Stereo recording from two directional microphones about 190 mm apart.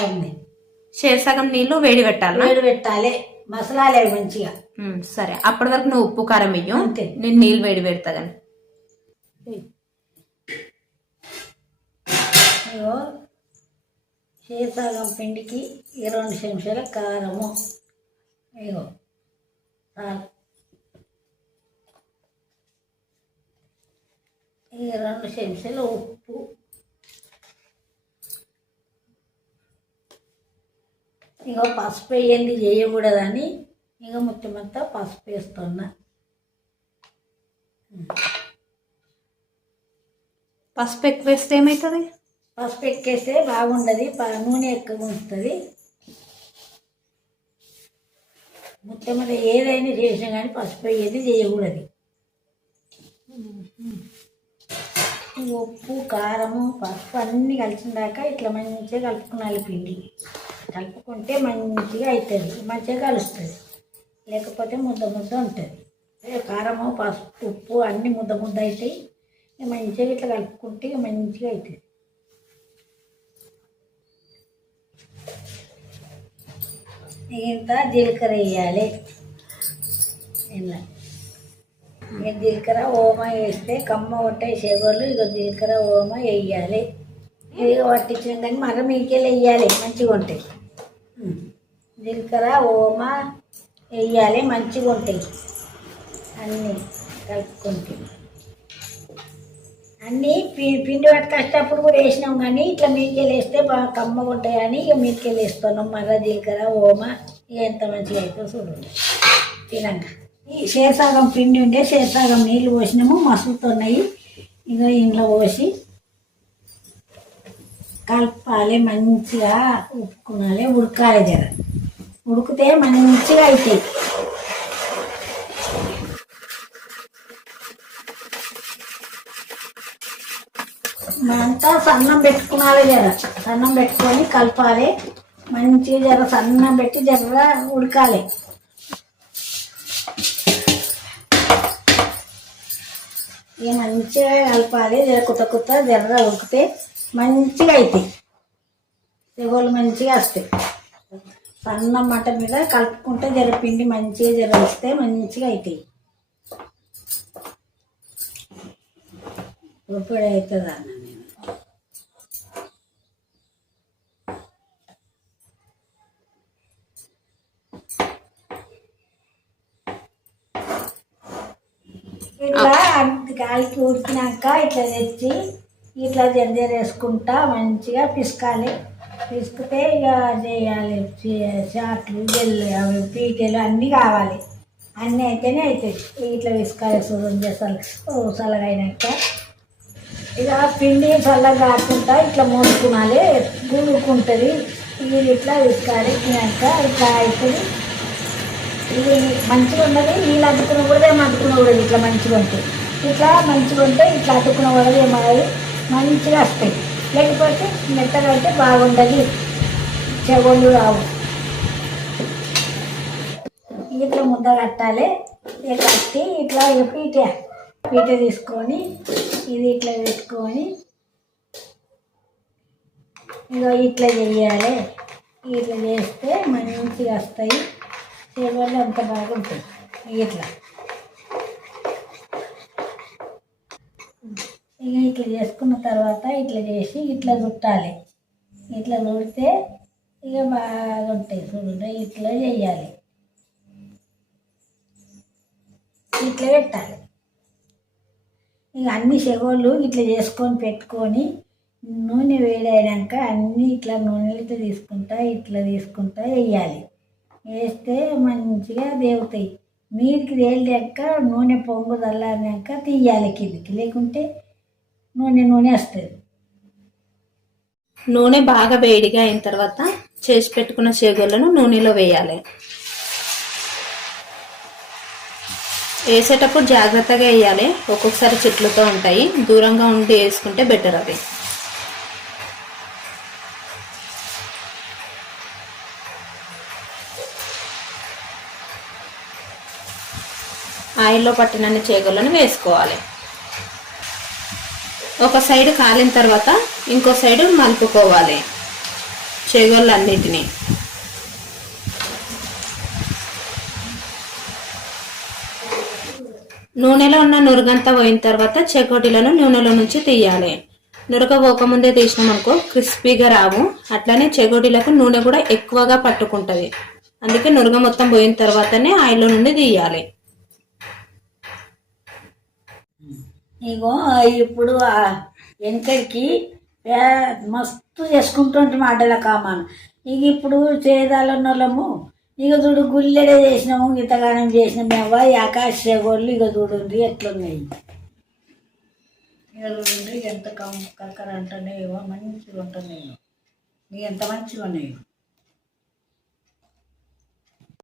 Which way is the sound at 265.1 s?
5° right (ahead or behind).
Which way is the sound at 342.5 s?
5° left (ahead or behind).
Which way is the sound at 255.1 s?
5° right (ahead or behind).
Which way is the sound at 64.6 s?
Centre (ahead or behind).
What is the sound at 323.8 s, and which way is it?
A woman's voice, 5° right (ahead or behind).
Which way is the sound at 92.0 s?
Centre (ahead or behind).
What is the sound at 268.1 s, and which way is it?
A woman's voice, 25° left (ahead or behind).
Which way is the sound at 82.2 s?
Centre (ahead or behind).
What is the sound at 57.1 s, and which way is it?
A woman's voice, 5° left (ahead or behind).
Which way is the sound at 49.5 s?
5° left (ahead or behind).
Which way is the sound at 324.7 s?
5° right (ahead or behind).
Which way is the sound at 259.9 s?
5° right (ahead or behind).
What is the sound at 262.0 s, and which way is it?
A woman's voice, 5° right (ahead or behind).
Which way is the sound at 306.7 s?
30° left (ahead or behind).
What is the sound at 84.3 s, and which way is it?
A woman's voice, centre (ahead or behind).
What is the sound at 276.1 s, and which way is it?
A woman's voice, 35° left (ahead or behind).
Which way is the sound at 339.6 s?
Centre (ahead or behind).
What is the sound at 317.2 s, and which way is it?
Speech, 35° left (ahead or behind).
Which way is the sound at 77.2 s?
Centre (ahead or behind).